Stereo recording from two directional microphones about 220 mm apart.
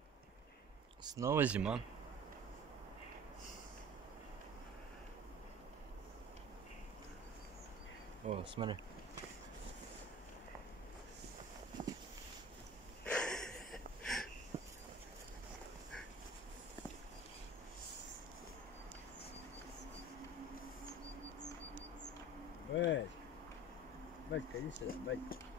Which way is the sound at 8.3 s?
20° right (ahead or behind).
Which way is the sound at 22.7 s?
55° left (ahead or behind).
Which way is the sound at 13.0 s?
5° left (ahead or behind).